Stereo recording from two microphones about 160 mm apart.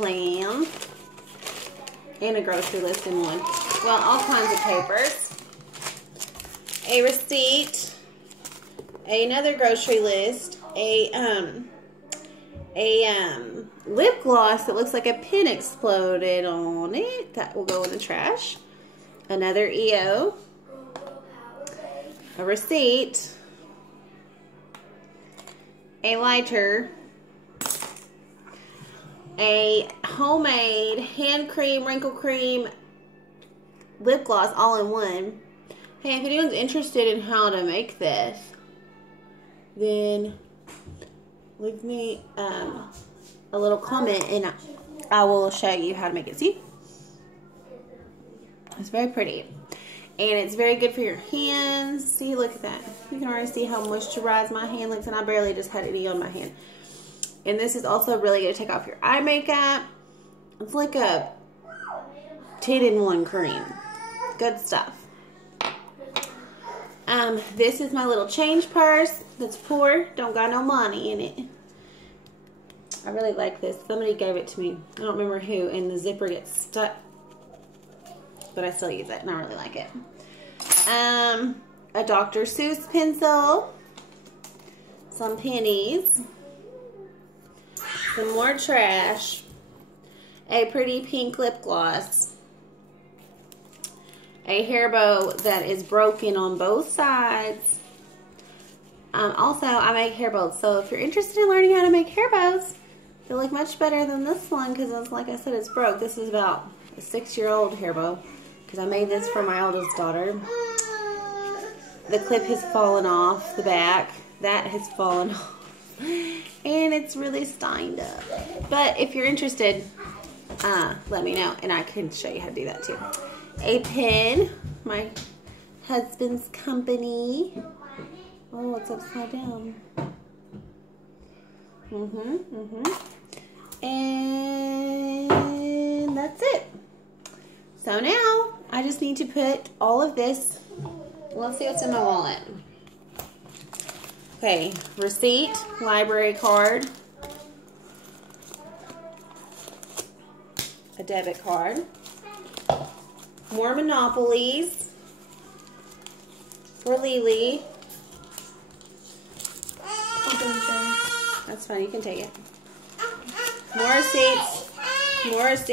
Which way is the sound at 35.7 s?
25° left (ahead or behind).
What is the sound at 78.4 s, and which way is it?
A woman's voice, 25° left (ahead or behind).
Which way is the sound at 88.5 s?
25° left (ahead or behind).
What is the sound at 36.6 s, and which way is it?
A woman's voice, 55° right (ahead or behind).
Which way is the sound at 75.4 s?
55° right (ahead or behind).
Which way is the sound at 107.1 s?
20° left (ahead or behind).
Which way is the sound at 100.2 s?
25° left (ahead or behind).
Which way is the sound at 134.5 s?
55° right (ahead or behind).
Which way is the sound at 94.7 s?
55° right (ahead or behind).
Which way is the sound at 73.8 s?
30° left (ahead or behind).